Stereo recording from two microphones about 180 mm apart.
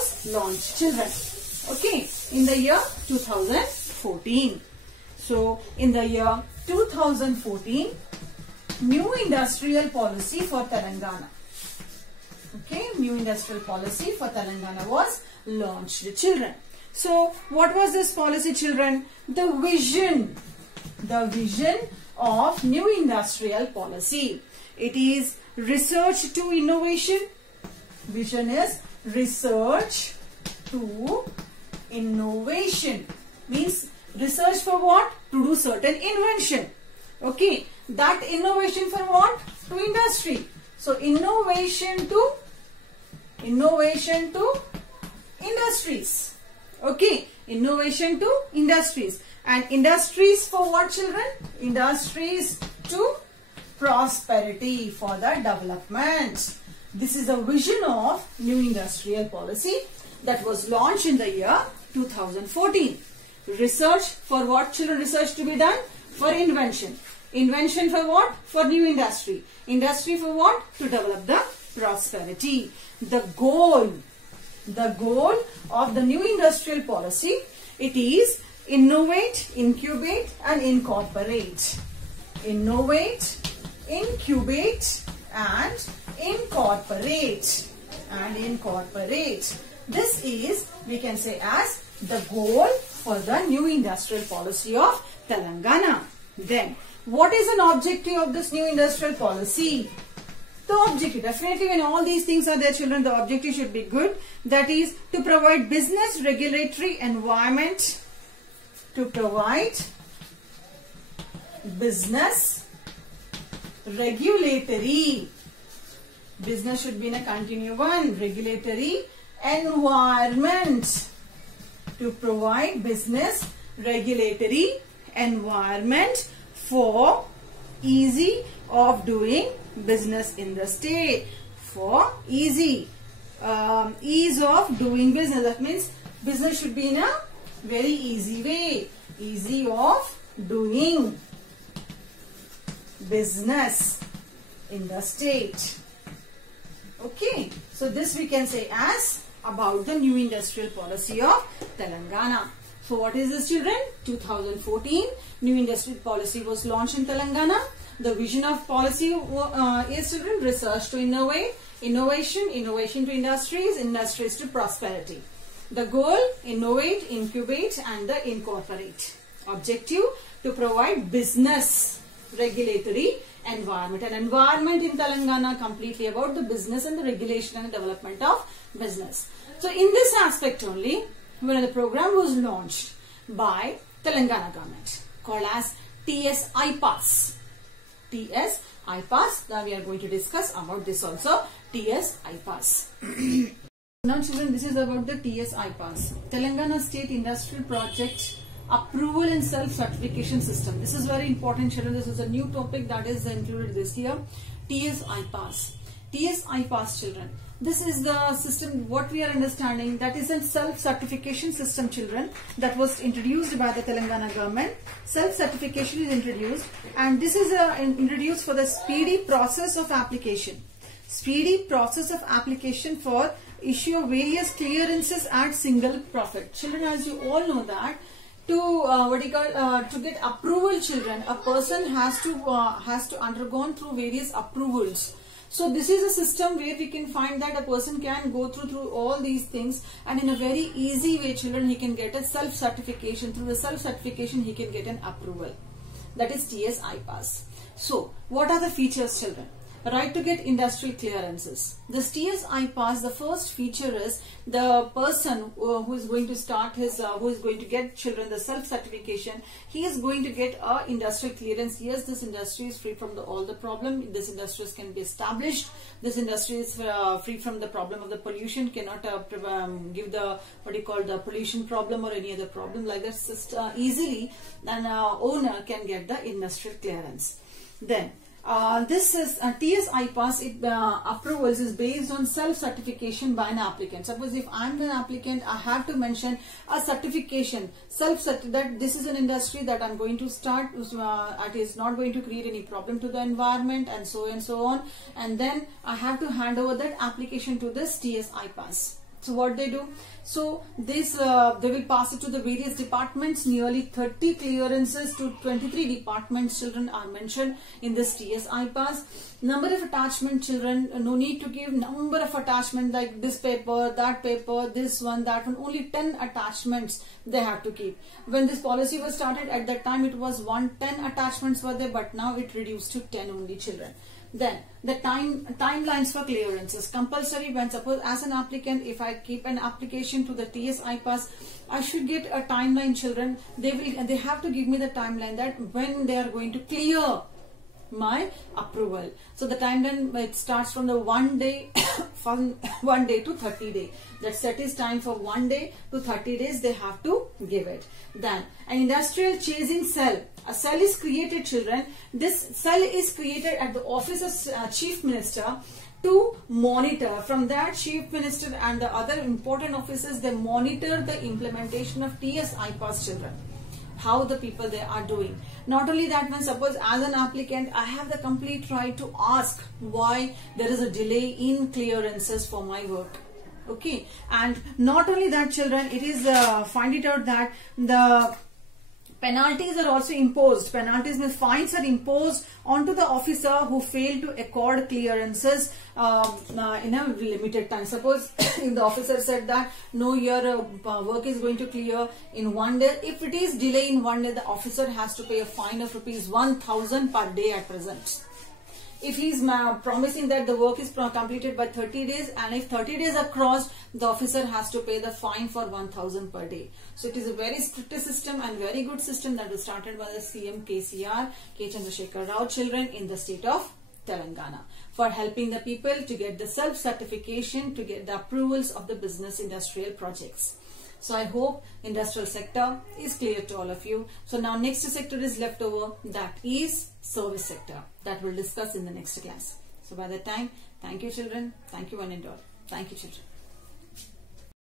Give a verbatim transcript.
launched, children. Okay, in the year two thousand fourteen. So, in the year two thousand fourteen, new industrial policy for Telangana. Okay, new industrial policy for Telangana was launched, children. So, what was this policy, children? The vision, the vision of new industrial policy. It is research to innovation. Vision is research to innovation. Means research for what? To do certain invention. Okay, that innovation for what? To industry. So, innovation to innovation to industries. Okay, innovation to industries. And industries for what, children? Industries to prosperity, for the development. This is the vision of new industrial policy that was launched in the year two thousand fourteen. Research for what, children? Research to be done for invention. Invention for what? For new industry. Industry for what? To develop the prosperity. The goal, the goal of the new industrial policy, it is innovate, incubate and incorporate. Innovate, incubate and incorporate. And incorporate. This is, we can say, as the goal for the new industrial policy of Telangana. Then, what is an objective of this new industrial policy? The objective, definitely when all these things are there, children, the objective should be good. That is to provide business regulatory environment, to provide business regulatory, business should be in a continuous one, regulatory environment, to provide business regulatory environment for easy of doing business in the state, for easy um, ease of doing business. That means business should be in a very easy way, easy of doing business in the state. Okay, so this we can say as about the new industrial policy of Telangana. So what is this, children? two thousand fourteen new industrial policy was launched in Telangana. The vision of policy uh, is, children, research to innovate, innovation, innovation to industries, industries to prosperity. The goal, innovate, incubate and the incorporate. Objective, to provide business regulatory environment. An environment in Telangana completely about the business and the regulation and the development of business. So in this aspect only, when the program was launched by Telangana government called as T S I PASS. T S I PASS. Now we are going to discuss about this also. T S I PASS. Now children, this is about the T S I PASS. Telangana State Industrial Project Approval and Self-Certification System. This is very important, children. This is a new topic that is included this year. T S I PASS. T S I PASS, children. This is the system, what we are understanding, that is a self-certification system, children, that was introduced by the Telangana government. Self-certification is introduced, and this is uh, introduced for the speedy process of application. Speedy process of application for issue of various clearances at single profit. Children, as you all know that, To uh, what do you call uh, to get approval, children, a person has to uh, has to undergone through various approvals. So this is a system where we can find that a person can go through through all these things, and in a very easy way, children, he can get a self certification. Through the self certification, he can get an approval. That is T S I pass. So what are the features, children? Right to get industrial clearances. This T S I pass, the first feature is the person uh, who is going to start his, uh, who is going to get, children, the self-certification, he is going to get a industrial clearance. Yes, this industry is free from the, all the problem. This industry can be established. This industry is uh, free from the problem of the pollution, cannot uh, um, give the, what do you call, the pollution problem or any other problem like that. Just, uh, easily, then uh, owner can get the industrial clearance. Then, Uh, this is uh, T S I pass. It uh, approvals is based on self-certification by an applicant. Suppose if I am an applicant, I have to mention a certification, self that this is an industry that I am going to start. Uh, it is not going to create any problem to the environment, and so and so on. And then I have to hand over that application to this T S I pass. So what they do? So this uh, they will pass it to the various departments. Nearly thirty clearances to twenty-three departments, children, are mentioned in this T S I pass. Number of attachment, children, no need to give number of attachment like this paper, that paper, this one, that one. Only ten attachments they have to keep. When this policy was started, at that time it was one ten attachments were there, but now it reduced to ten only, children. Then the time timelines for clearances compulsory. When suppose as an applicant, if I keep an application to the T S I pass, I should get a timeline, children. They will they have to give me the timeline that when they are going to clear my approval. So the timeline, it starts from the one day from one day to thirty day. That set is time for one day to thirty days. They have to give it. Then an industrial chasing cell. A cell is created, children. This cell is created at the office of uh, Chief Minister to monitor. From that, Chief Minister and the other important officers, they monitor the implementation of T S I pass, children. How the people they are doing. Not only that, when suppose as an applicant, I have the complete right to ask why there is a delay in clearances for my work. Okay, and not only that, children, it is uh, find it out that the penalties are also imposed. Penalties means fines are imposed onto the officer who failed to accord clearances uh, uh, in a limited time. Suppose if the officer said that no, your uh, work is going to clear in one day. If it is delay in one day, the officer has to pay a fine of rupees one thousand per day at present. If he is uh, promising that the work is completed by thirty days, and if thirty days are crossed, the officer has to pay the fine for one thousand per day. So it is a very strict system and very good system that was started by the C M K C R, K. Chandrasekhar Rao, children, in the state of Telangana, for helping the people to get the self-certification, to get the approvals of the business industrial projects. So I hope industrial sector is clear to all of you. So now next sector is left over, that is service sector, that we'll discuss in the next class. So by that time, thank you, children. Thank you one and all. Thank you, children.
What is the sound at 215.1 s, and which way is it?
A woman's voice, 45° right (ahead or behind).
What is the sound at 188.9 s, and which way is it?
A woman's voice, 30° right (ahead or behind).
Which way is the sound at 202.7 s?
30° right (ahead or behind).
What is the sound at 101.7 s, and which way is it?
A woman's voice, 35° right (ahead or behind).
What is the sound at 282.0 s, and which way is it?
A woman's voice, 25° right (ahead or behind).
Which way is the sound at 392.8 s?
30° right (ahead or behind).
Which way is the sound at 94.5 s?
30° right (ahead or behind).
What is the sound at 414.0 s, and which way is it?
Speech, 30° right (ahead or behind).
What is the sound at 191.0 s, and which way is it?
A woman's voice, 30° right (ahead or behind).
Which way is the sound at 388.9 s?
30° right (ahead or behind).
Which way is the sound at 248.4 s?
35° right (ahead or behind).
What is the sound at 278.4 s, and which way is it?
A woman's voice, 40° right (ahead or behind).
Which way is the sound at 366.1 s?
35° right (ahead or behind).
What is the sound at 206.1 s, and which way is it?
A woman's voice, 35° right (ahead or behind).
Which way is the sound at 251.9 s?
30° right (ahead or behind).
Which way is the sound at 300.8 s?
30° right (ahead or behind).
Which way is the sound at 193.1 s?
50° right (ahead or behind).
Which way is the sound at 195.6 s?
40° right (ahead or behind).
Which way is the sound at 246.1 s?
30° right (ahead or behind).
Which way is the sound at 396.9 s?
30° right (ahead or behind).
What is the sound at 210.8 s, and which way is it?
A woman's voice, 45° right (ahead or behind).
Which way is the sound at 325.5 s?
40° right (ahead or behind).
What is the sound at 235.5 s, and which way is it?
A woman's voice, 30° right (ahead or behind).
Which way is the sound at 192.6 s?
35° right (ahead or behind).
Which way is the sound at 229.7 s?
30° right (ahead or behind).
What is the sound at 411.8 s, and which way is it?
Speech, 30° right (ahead or behind).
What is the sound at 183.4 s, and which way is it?
A woman's voice, 30° right (ahead or behind).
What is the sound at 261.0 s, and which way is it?
A woman's voice, 35° right (ahead or behind).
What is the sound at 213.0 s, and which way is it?
A woman's voice, 45° right (ahead or behind).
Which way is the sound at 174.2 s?
30° right (ahead or behind).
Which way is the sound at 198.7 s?
40° right (ahead or behind).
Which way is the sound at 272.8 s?
35° right (ahead or behind).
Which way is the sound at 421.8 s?
35° right (ahead or behind).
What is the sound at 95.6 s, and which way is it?
A woman's voice, 45° right (ahead or behind).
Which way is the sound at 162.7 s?
35° right (ahead or behind).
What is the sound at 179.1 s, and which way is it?
A woman's voice, 30° right (ahead or behind).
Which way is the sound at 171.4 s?
35° right (ahead or behind).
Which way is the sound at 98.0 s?
Centre (ahead or behind).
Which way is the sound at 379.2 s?
45° right (ahead or behind).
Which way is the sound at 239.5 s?
30° right (ahead or behind).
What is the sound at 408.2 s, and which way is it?
A woman's voice, 35° right (ahead or behind).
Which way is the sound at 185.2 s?
35° right (ahead or behind).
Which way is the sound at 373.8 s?
35° right (ahead or behind).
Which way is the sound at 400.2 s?
35° right (ahead or behind).